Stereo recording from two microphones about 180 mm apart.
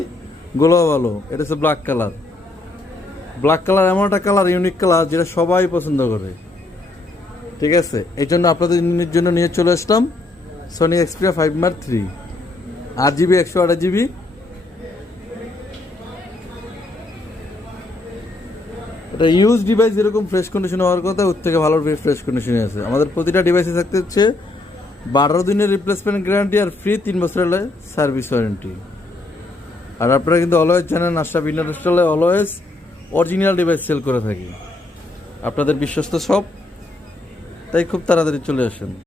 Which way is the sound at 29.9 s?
15° left (ahead or behind).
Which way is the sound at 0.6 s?
15° left (ahead or behind).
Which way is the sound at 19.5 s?
15° left (ahead or behind).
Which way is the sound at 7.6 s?
20° left (ahead or behind).